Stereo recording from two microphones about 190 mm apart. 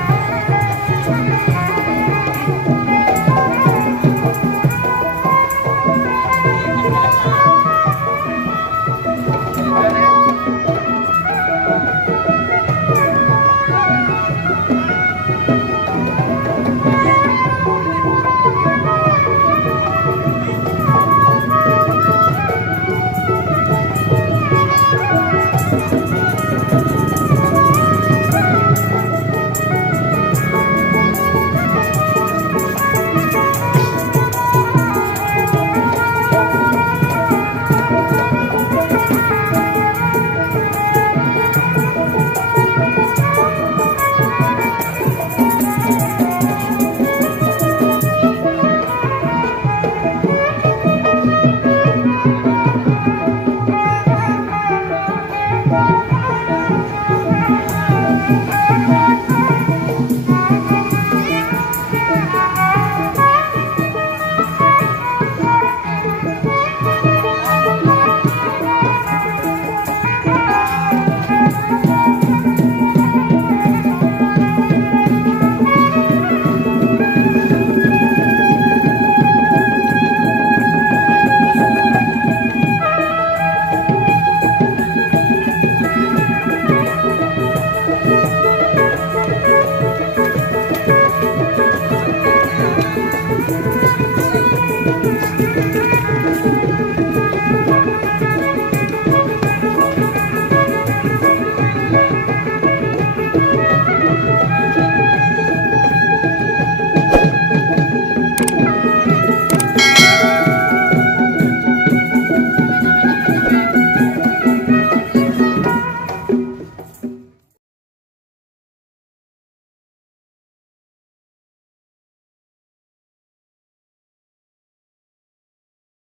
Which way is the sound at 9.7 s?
40° right (ahead or behind).